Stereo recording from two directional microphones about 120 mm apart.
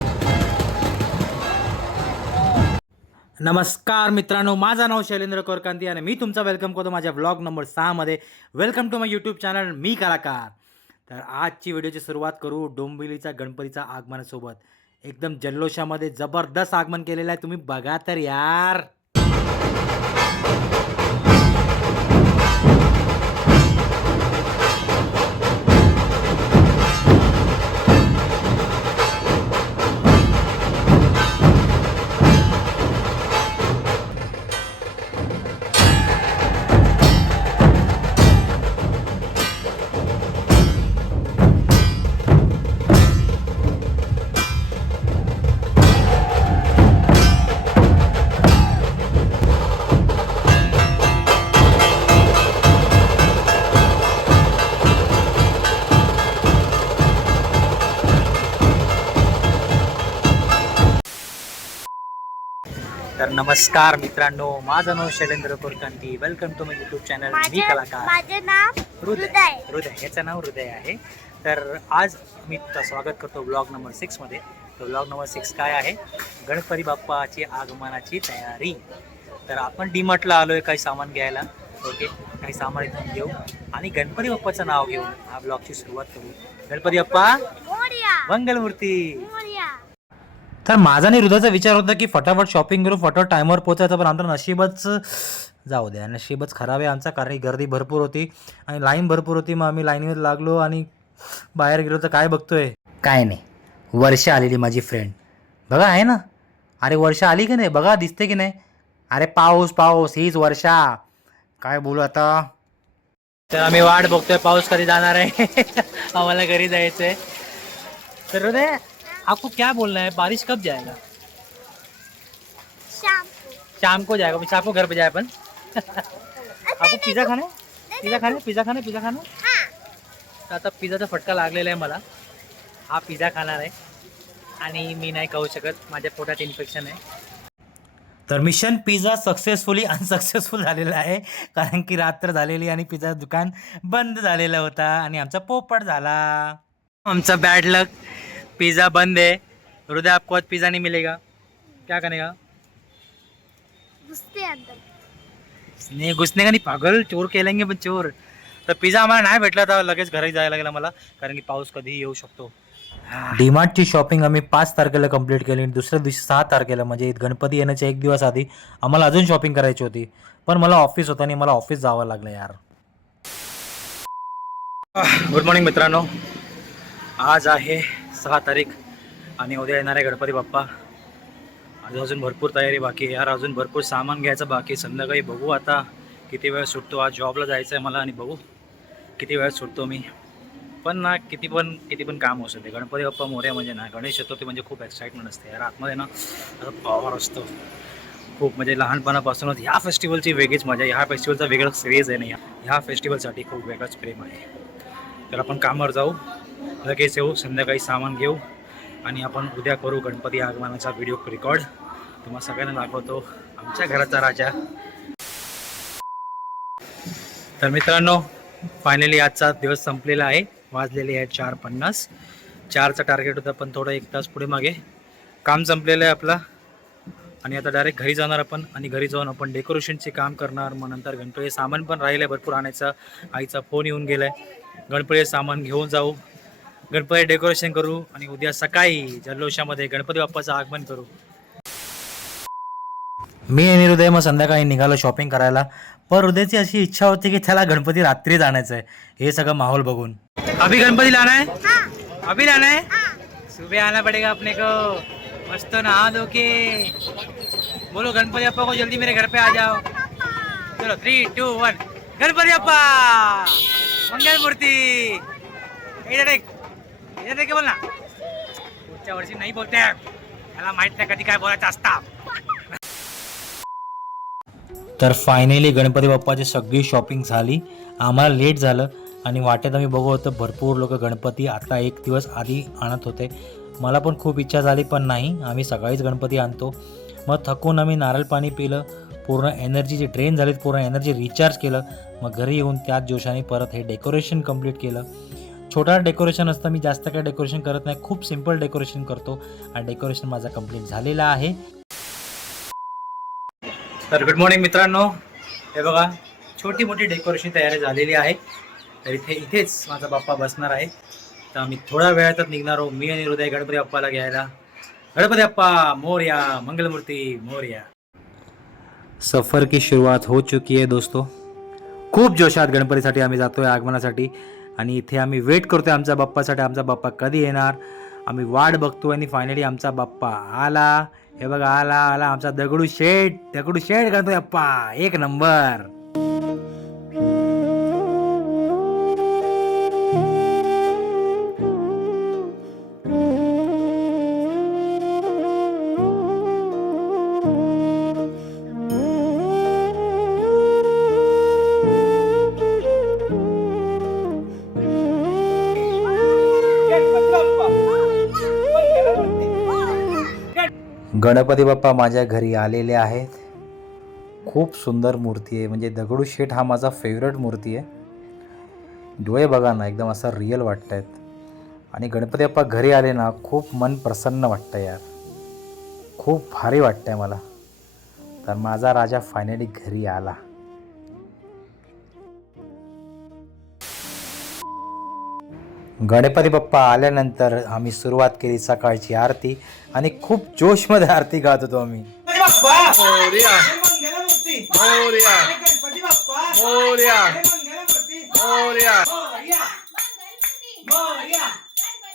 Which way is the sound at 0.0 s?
Centre (ahead or behind).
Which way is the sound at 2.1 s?
Centre (ahead or behind).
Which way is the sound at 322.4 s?
30° left (ahead or behind).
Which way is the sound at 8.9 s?
20° left (ahead or behind).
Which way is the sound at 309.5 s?
15° left (ahead or behind).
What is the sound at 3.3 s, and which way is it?
Speech, 40° left (ahead or behind).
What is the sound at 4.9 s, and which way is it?
Speech, 25° left (ahead or behind).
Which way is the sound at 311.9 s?
Centre (ahead or behind).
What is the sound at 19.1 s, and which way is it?
Music, centre (ahead or behind).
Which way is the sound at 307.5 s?
5° right (ahead or behind).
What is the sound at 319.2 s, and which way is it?
Speech, 40° left (ahead or behind).